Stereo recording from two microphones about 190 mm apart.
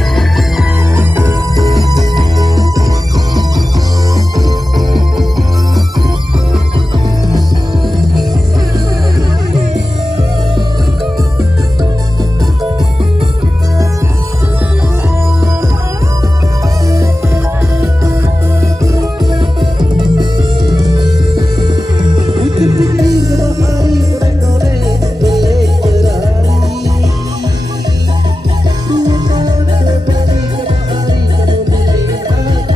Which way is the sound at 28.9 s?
20° right (ahead or behind).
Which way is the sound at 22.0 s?
25° right (ahead or behind).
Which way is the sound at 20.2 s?
20° right (ahead or behind).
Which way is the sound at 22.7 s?
20° right (ahead or behind).